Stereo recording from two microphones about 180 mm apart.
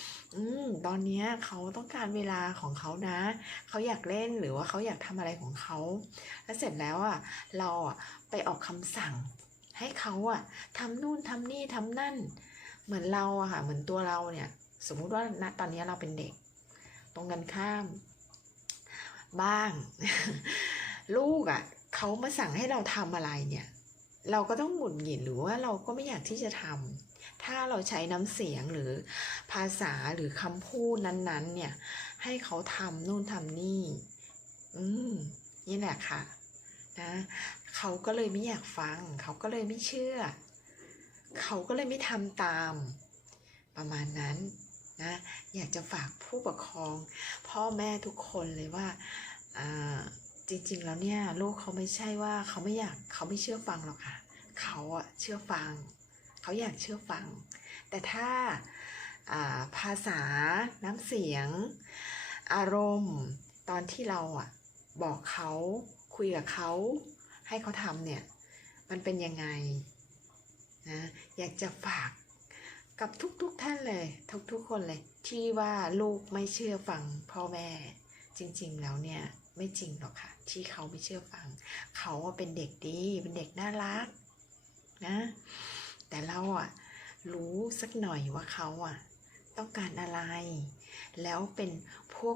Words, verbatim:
อืมตอนนี้เขาต้องการเวลาของเขานะเขาอยากเล่นหรือว่าเขาอยากทำอะไรของเขาแล้วเสร็จแล้วอ่ะเราอ่ะไปออกคำสั่งให้เขาอ่ะทำนู่นทำนี่ทำนั่นเหมือนเราอะค่ะเหมือนตัวเราเนี่ยสมมุติว่าณตอนนี้เราเป็นเด็กตรงกันข้ามบ้าง ลูกอ่ะเขามาสั่งให้เราทำอะไรเนี่ยเราก็ต้องหงุดหงิดหรือว่าเราก็ไม่อยากที่จะทำถ้าเราใช้น้ำเสียงหรือภาษาหรือคำพูดนั้นๆเนี่ยให้เขาทำนู่นทำนี่อืมนี่แหละค่ะนะเขาก็เลยไม่อยากฟังเขาก็เลยไม่เชื่อเขาก็เลยไม่ทำตามประมาณนั้นนะอยากจะฝากผู้ปกครองพ่อแม่ทุกคนเลยว่าอ่าจริงๆแล้วเนี่ยลูกเขาไม่ใช่ว่าเขาไม่อยากเขาไม่เชื่อฟังหรอกค่ะเขาอะเชื่อฟังเขาอยากเชื่อฟังแต่ถ้าภาษาน้ำเสียงอารมณ์ตอนที่เราอะบอกเขาคุยกับเขาให้เขาทำเนี่ยมันเป็นยังไงนะอยากจะฝากกับทุกๆท่านเลยทุกๆคนเลยที่ว่าลูกไม่เชื่อฟังพ่อแม่จริงๆแล้วเนี่ยไม่จริงหรอกค่ะที่เขาไม่เชื่อฟังเขาเป็นเด็กดีเป็นเด็กน่ารักนะแต่เราอ่ะรู้สักหน่อยว่าเขาอ่ะต้องการอะไรแล้วเป็นพวก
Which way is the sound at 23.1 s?
5° right (ahead or behind).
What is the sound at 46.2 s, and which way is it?
Speech, 5° right (ahead or behind).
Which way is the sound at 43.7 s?
5° right (ahead or behind).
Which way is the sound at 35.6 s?
5° right (ahead or behind).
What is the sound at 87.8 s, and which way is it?
Speech, 5° right (ahead or behind).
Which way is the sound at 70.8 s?
5° right (ahead or behind).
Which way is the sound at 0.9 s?
Centre (ahead or behind).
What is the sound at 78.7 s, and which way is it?
Speech, 5° right (ahead or behind).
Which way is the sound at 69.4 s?
5° right (ahead or behind).